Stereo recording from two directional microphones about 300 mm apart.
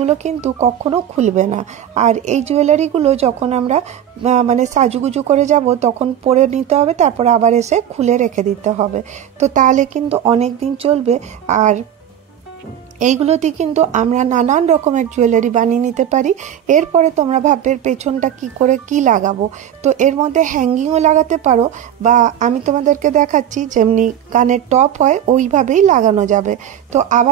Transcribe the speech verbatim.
এগুলো কিন্তু কখনো খুলবে না। আর এই জুয়েলারিগুলো যখন আমরা মানে সাজুগুজু করে যাব তখন পরে নিতে হবে, তারপর আবার এসে খুলে রেখে দিতে হবে, তো তাহলে কিন্তু অনেক দিন চলবে। আর এইগুলোতে কিন্তু আমরা নানান রকমের জুয়েলারি বানিয়ে নিতে পারি। এরপরে তোমরা ভাববে পেছনটা কি করে কি লাগাবো, তো এর মধ্যে হ্যাঙ্গিংও লাগাতে পারো, বা আমি তোমাদেরকে দেখাচ্ছি যেমনি কানের টপ হয় ওইভাবেই লাগানো যাবে। তো আবার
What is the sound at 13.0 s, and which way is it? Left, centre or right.
Speech, right.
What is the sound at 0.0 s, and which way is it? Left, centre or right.
Speech, right.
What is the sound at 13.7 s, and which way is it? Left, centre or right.
Speech, right.